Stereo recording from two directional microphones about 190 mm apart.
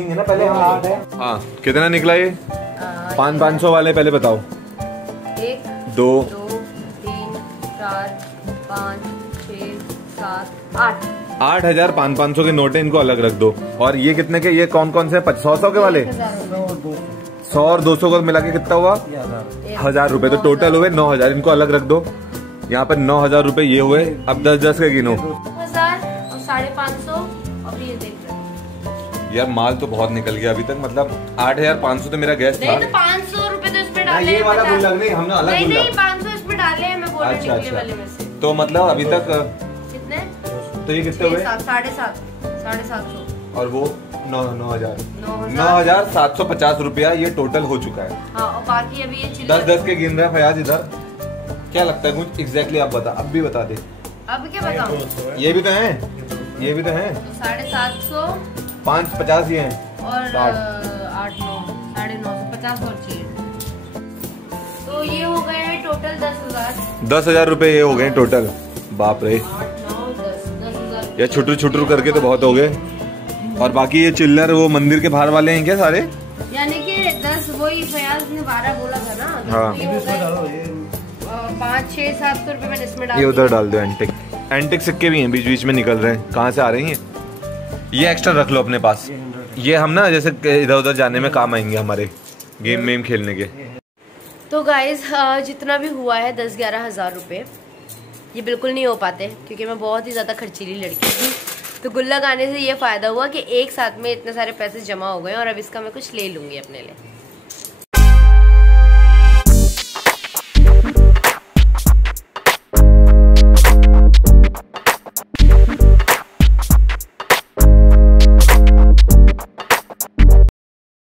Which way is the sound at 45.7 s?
15° left (ahead or behind).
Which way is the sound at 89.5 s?
5° right (ahead or behind).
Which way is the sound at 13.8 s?
20° right (ahead or behind).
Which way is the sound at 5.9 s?
25° right (ahead or behind).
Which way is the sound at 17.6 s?
20° right (ahead or behind).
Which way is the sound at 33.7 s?
35° right (ahead or behind).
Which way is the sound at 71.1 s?
25° right (ahead or behind).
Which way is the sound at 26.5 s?
15° right (ahead or behind).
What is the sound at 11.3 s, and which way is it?
A man's voice, 35° right (ahead or behind).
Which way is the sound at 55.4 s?
20° left (ahead or behind).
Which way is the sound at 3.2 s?
25° right (ahead or behind).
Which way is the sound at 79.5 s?
Centre (ahead or behind).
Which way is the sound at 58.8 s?
15° left (ahead or behind).